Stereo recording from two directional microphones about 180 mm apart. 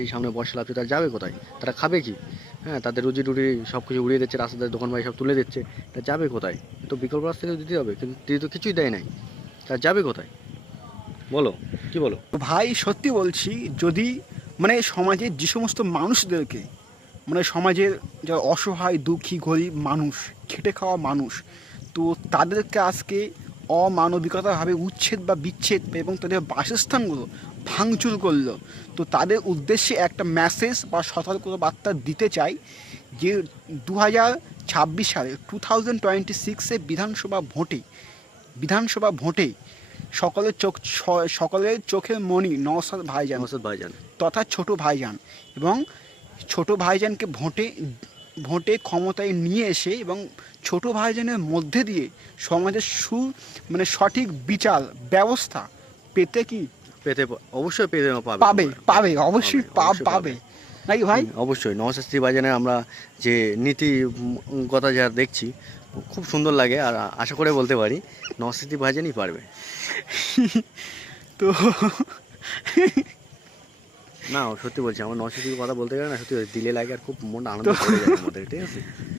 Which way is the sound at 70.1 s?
Centre (ahead or behind).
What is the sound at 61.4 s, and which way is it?
Speech, 15° left (ahead or behind).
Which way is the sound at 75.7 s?
15° left (ahead or behind).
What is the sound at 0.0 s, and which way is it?
Speech, 30° left (ahead or behind).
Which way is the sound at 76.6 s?
15° left (ahead or behind).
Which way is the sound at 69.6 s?
20° right (ahead or behind).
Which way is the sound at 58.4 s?
10° right (ahead or behind).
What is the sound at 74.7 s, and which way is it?
Speech, 15° left (ahead or behind).